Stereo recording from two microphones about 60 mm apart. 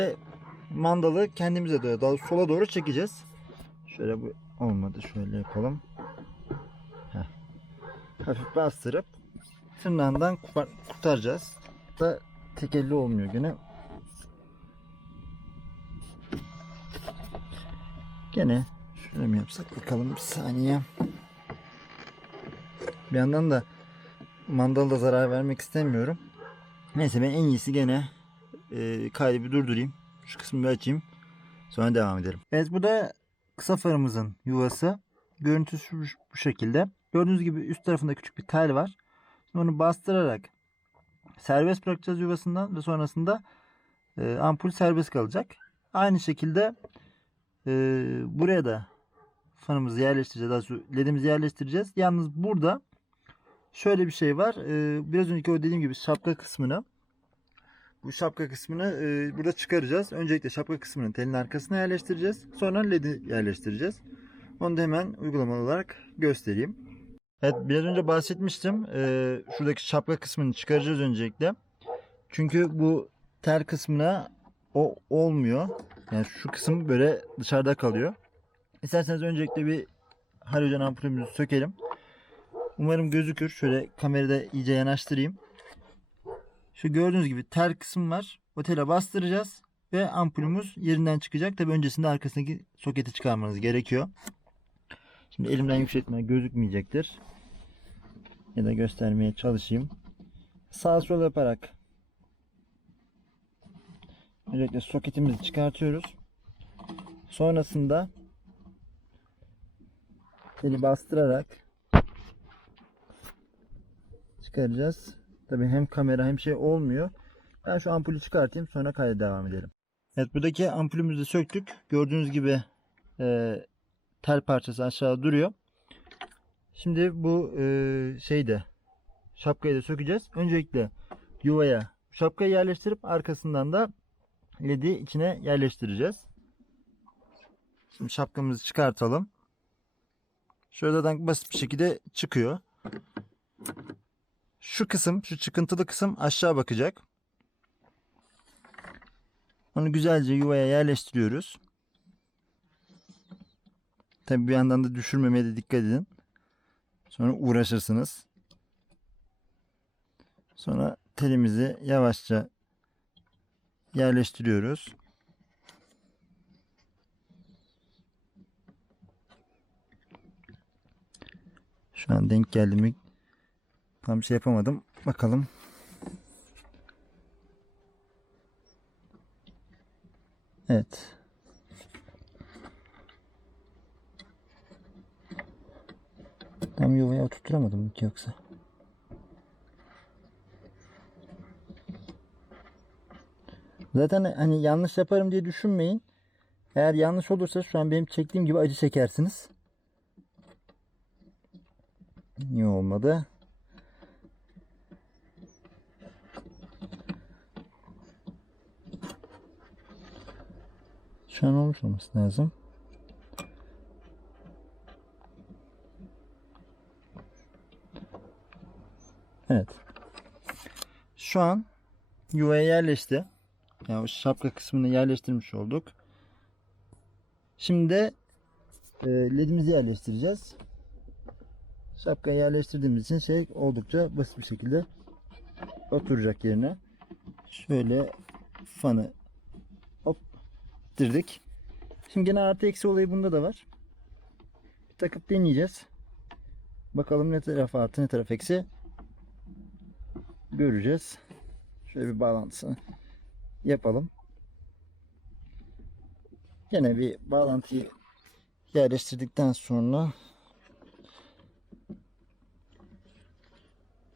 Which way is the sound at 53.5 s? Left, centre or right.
Centre.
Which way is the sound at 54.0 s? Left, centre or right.
Centre.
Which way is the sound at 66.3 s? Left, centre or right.
Left.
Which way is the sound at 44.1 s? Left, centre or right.
Centre.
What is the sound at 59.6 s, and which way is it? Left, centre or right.
Speech, left.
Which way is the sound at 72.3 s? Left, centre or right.
Centre.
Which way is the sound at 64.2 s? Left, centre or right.
Left.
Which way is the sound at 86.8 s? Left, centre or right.
Centre.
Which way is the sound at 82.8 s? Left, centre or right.
Centre.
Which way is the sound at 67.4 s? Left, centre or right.
Centre.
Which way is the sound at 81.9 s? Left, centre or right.
Centre.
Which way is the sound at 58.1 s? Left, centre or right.
Left.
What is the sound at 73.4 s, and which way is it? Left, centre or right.
A man's voice, centre.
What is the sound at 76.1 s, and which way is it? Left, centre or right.
A man's voice, centre.